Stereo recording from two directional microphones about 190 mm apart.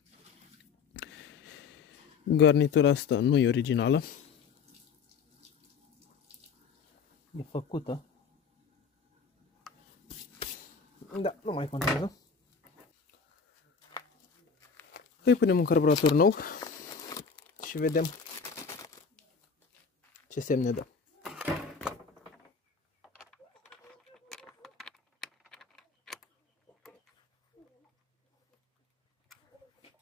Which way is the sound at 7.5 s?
25° left (ahead or behind).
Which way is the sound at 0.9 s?
75° left (ahead or behind).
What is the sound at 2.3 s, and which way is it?
Speech, 80° left.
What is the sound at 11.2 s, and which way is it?
Speech, 30° left (ahead or behind).